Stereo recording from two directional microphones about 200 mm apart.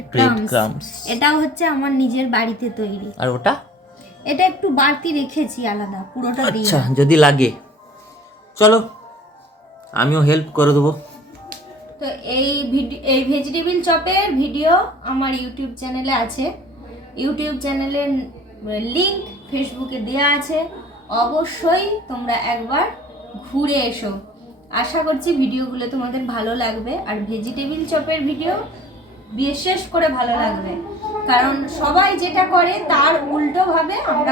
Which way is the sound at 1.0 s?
65° left (ahead or behind).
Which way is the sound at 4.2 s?
40° left (ahead or behind).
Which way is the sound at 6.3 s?
15° left (ahead or behind).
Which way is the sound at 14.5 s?
25° left (ahead or behind).